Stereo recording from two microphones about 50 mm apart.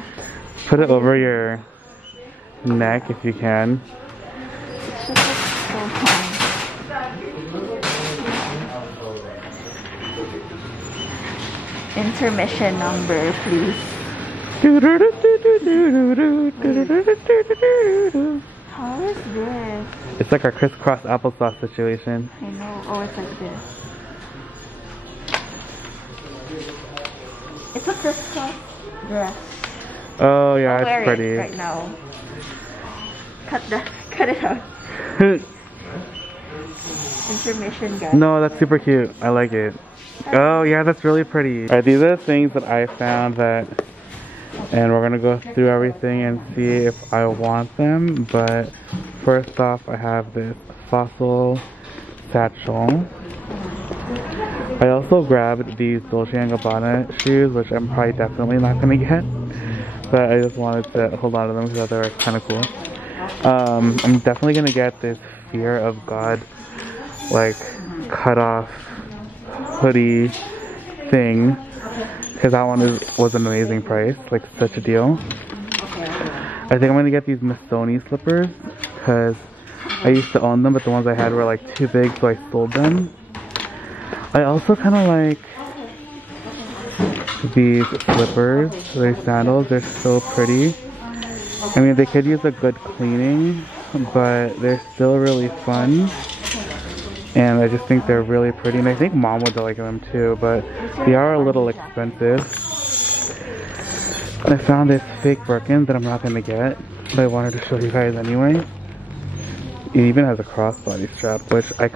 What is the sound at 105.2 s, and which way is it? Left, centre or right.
Speech, right.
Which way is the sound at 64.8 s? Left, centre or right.
Right.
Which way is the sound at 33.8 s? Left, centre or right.
Centre.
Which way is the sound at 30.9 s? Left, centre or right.
Left.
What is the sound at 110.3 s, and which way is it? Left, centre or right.
Speech, left.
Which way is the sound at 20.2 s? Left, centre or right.
Right.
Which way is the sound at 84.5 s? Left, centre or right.
Left.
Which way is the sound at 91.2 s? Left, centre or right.
Right.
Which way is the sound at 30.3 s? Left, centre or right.
Centre.